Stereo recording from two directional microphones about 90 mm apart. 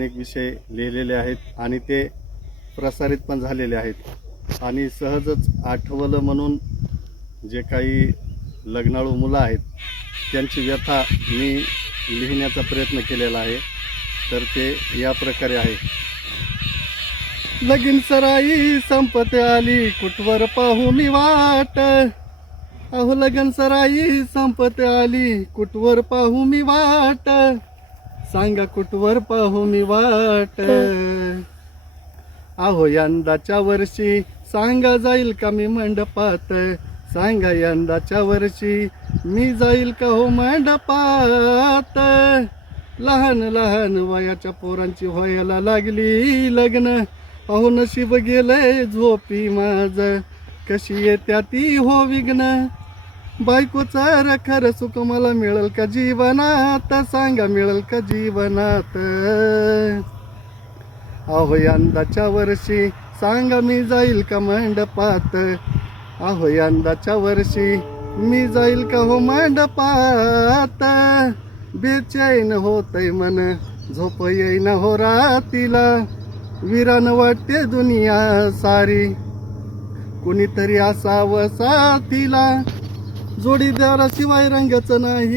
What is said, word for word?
अनेक विषय लिहिलेले आहेत आणि ते प्रसारित पण झालेले आहेत आणि सहजच आठवलं म्हणून जे काही लग्नाळू मुलं आहेत त्यांची व्यथा मी लिहिण्याचा प्रयत्न केलेला आहे. तर ते या प्रकारे आहे. लगीन सराई संपत आली कुठवर पाहू मी वाट, अहो लगन सराई संपत आली कुठवर पाहू मी वाट, सांगा कुठवर पाहू मी वाट. अहो यंदाच्या वर्षी सांगा जाईल का मी मंडपात, सांगा यंदाच्या वर्षी मी जाईल का हो मंडपात. लहान लहान वयाच्या पोरांची व्हायला लागली लग्न, अहो नशीब गेलंय झोपी माझं कशी येत्या ती हो विघ्न. बायकोचा रखर सुख मला मिळेल का जीवनात, सांगा मिळेल का जीवनात. अहो यंदाच्या वर्षी सांगा मी जाईल का मंडपात, अहो यंदाच्या वर्षी मी जाईल का हो मंडपात. बेचैन होतय मन झोप येईना हो रातीला, विरान वाटते दुनिया सारी कुणीतरी असावं साथीला. जोडीदाराशिवाय रंगाचं नाही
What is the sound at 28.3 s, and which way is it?
Speech, 90° left.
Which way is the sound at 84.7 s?
40° left (ahead or behind).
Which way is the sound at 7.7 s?
45° left (ahead or behind).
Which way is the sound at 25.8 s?
65° left (ahead or behind).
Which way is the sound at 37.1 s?
55° left (ahead or behind).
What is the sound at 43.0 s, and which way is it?
Speech, 90° left.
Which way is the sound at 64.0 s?
45° left (ahead or behind).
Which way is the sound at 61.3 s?
40° left (ahead or behind).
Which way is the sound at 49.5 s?
70° left (ahead or behind).